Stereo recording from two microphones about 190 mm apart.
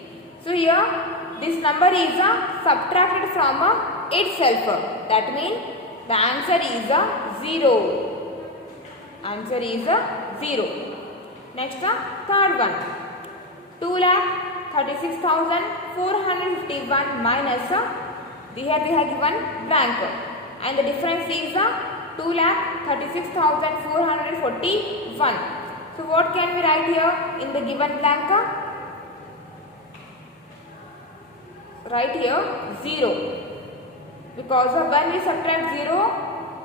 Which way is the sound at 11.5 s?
30° left (ahead or behind).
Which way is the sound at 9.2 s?
30° left (ahead or behind).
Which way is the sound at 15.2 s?
30° left (ahead or behind).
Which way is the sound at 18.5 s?
30° left (ahead or behind).